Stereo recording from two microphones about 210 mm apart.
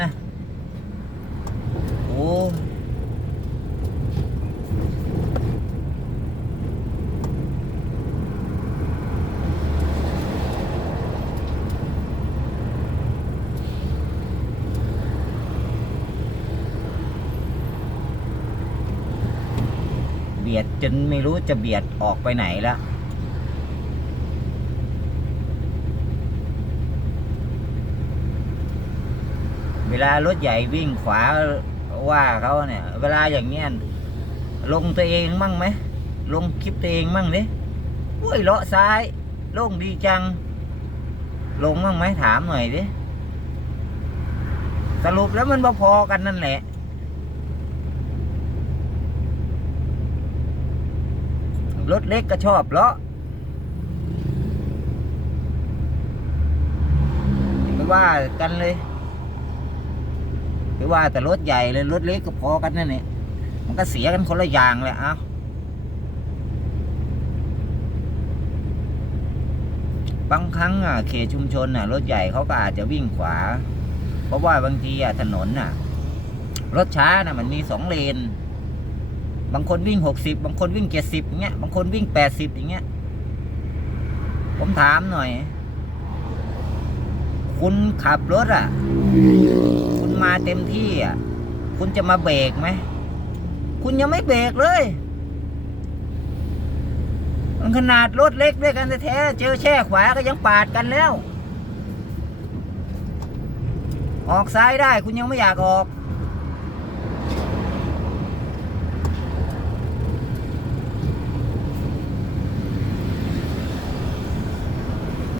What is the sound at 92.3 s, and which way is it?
Speech, 5° left (ahead or behind).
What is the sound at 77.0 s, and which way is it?
Speech, centre (ahead or behind).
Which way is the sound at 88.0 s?
5° left (ahead or behind).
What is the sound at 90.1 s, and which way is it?
Speech, centre (ahead or behind).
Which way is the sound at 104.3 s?
Centre (ahead or behind).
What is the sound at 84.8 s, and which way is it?
Speech, centre (ahead or behind).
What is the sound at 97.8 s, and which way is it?
Speech, centre (ahead or behind).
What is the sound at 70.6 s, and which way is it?
Speech, 5° left (ahead or behind).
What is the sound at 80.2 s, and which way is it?
Speech, centre (ahead or behind).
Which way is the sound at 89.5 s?
15° right (ahead or behind).